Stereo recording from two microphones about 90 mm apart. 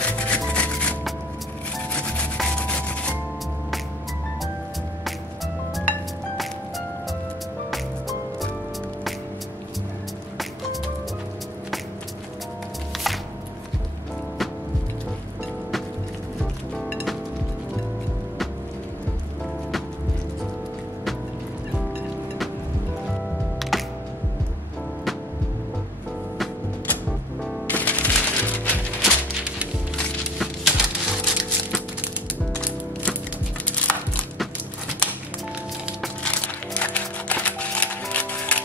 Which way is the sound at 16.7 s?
Centre (ahead or behind).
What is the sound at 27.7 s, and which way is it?
Music, 15° left (ahead or behind).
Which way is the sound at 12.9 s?
Centre (ahead or behind).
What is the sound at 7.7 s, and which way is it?
Music, centre (ahead or behind).